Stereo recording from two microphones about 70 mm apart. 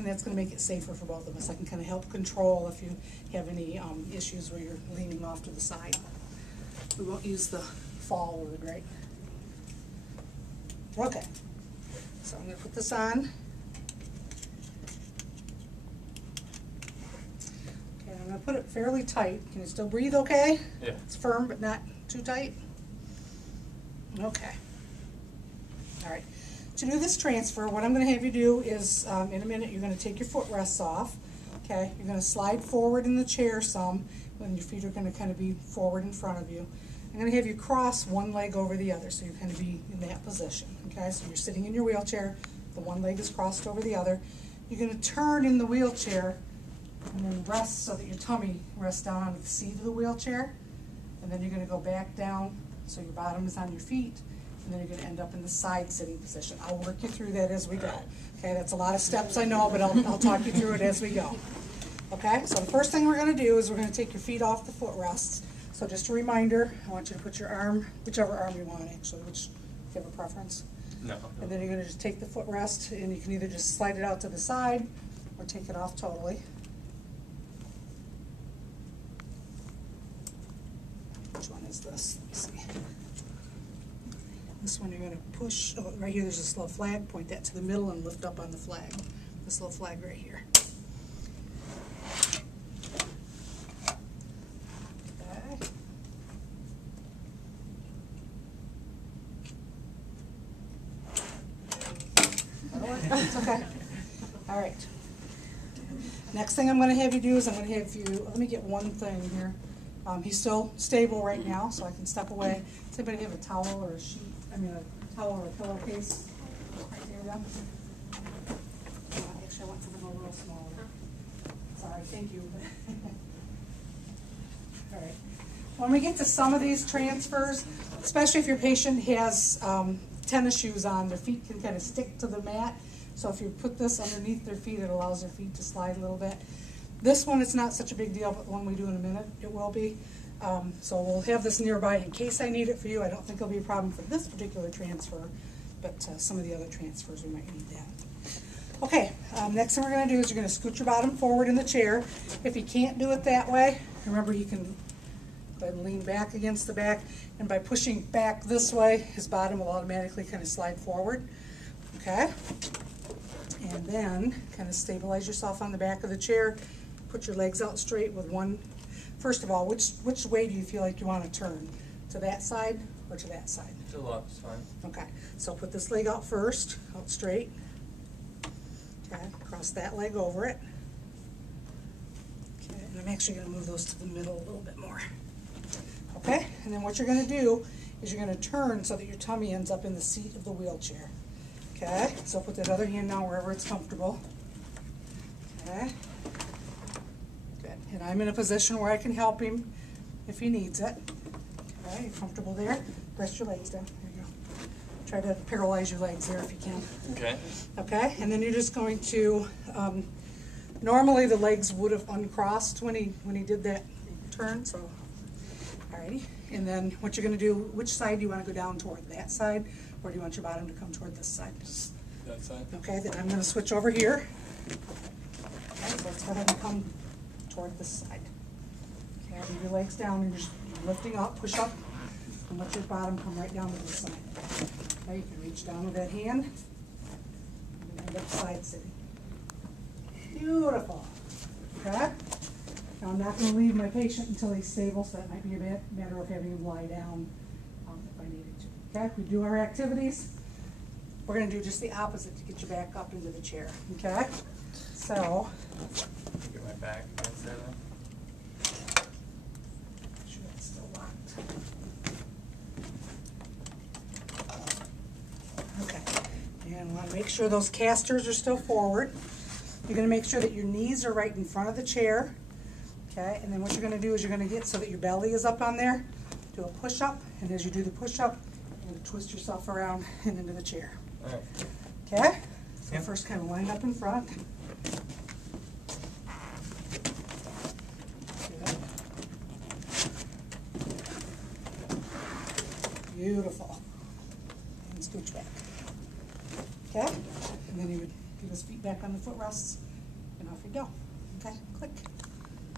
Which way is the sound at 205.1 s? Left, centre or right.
Centre.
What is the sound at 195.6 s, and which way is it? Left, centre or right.
Pigeon, centre.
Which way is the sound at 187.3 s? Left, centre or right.
Centre.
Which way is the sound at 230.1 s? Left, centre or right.
Centre.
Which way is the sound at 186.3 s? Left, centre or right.
Centre.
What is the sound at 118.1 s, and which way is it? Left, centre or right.
Vehicle, centre.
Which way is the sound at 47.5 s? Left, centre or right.
Centre.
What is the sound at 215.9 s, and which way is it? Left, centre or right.
A woman's voice, centre.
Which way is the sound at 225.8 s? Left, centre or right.
Centre.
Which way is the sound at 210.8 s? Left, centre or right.
Centre.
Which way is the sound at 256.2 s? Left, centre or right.
Centre.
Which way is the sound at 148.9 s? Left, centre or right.
Centre.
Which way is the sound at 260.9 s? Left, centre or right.
Centre.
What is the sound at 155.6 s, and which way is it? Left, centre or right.
Speech, centre.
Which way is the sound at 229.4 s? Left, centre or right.
Right.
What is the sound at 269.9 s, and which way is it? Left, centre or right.
Speech, centre.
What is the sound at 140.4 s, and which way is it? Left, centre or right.
A woman's voice, centre.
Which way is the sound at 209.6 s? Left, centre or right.
Centre.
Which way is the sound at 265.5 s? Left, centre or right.
Centre.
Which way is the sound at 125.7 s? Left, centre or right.
Right.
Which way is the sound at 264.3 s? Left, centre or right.
Centre.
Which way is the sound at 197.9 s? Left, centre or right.
Centre.